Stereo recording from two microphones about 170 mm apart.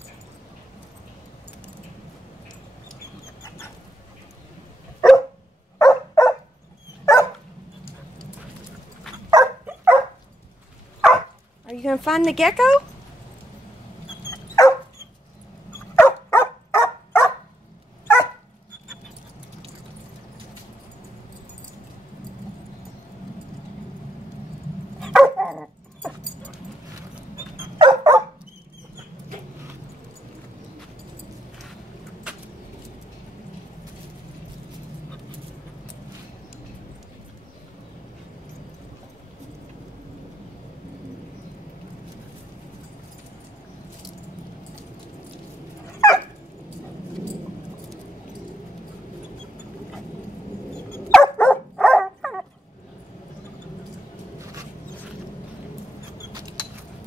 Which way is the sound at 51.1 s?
10° left (ahead or behind).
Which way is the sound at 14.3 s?
20° left (ahead or behind).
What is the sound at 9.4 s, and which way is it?
Dog, 20° right (ahead or behind).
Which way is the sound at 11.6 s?
Centre (ahead or behind).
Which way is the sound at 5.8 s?
20° left (ahead or behind).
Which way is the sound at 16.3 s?
15° left (ahead or behind).